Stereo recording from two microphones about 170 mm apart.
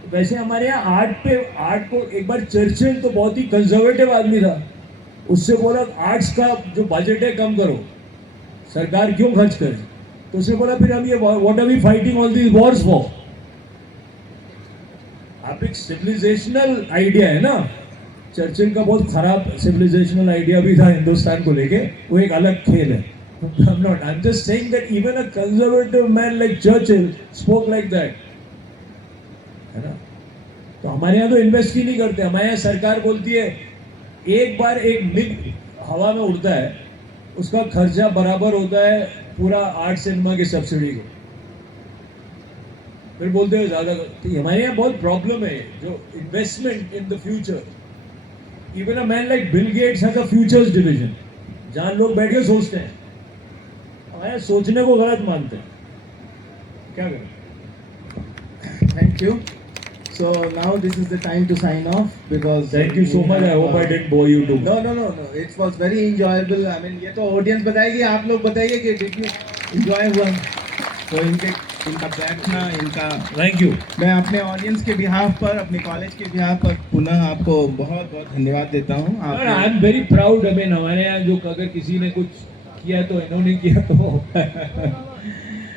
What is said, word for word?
वैसे हमारे यहाँ आर्ट पे आर्ट को एक बार चर्चिल तो बहुत ही कंजर्वेटिव आदमी था, उससे बोला आर्ट्स का जो बजट है कम करो, सरकार क्यों खर्च करे, तो उसने बोला फिर हम ये what are we fighting all these Wars for. आप एक सिविलाइजेशनल आइडिया है ना, चर्चिल का बहुत खराब सिविलाइजेशनल आइडिया भी था हिंदुस्तान को लेके, वो एक अलग खेल है। I'm not. I'm just saying that even a conservative man like Churchill spoke like that. है ना? तो हमारे यहाँ तो इन्वेस्ट ही नहीं करते। हमारे यहाँ सरकार बोलती है एक बार एक मिग हवा में उड़ता है, उसका खर्चा बराबर होता है पूरा आर्ट सिनेमा की सब्सिडी को। फिर बोलते हैं ज़्यादा। तो हमारे यहाँ बहुत प्रॉब्लम है जो investment in the future. Even a man like Bill Gates has a futures division, जहाँ लोग बैठ के सोचते हैं। हमारे सोचने को गलत मानते हैं, क्या करें? Thank you. So now this is the time to sign off because. Thank you so much. I hope I didn't bore you too. No, no, no, no. It was very enjoyable. I mean, ये तो audience बताएगी, आप लोग बताइए कि did you enjoy हुआ? तो इनके इनका बैठना, इनका. Thank you. मैं अपने audience के behalf पर, अपने college के behalf पर पुनः आपको बहुत बहुत धन्यवाद देता हूँ. I am very proud. I mean, हमारे यहाँ जो अगर किसी ने कुछ किया तो इन्होंने किया तो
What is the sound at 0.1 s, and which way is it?
A man's voice, 55° right (ahead or behind).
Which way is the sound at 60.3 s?
70° left (ahead or behind).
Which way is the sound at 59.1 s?
70° left (ahead or behind).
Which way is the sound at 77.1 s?
45° left (ahead or behind).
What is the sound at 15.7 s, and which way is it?
A man's voice, 60° right (ahead or behind).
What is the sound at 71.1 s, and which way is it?
Speech, 40° left (ahead or behind).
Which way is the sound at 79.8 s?
50° right (ahead or behind).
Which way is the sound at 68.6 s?
90° left.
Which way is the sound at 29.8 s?
60° right (ahead or behind).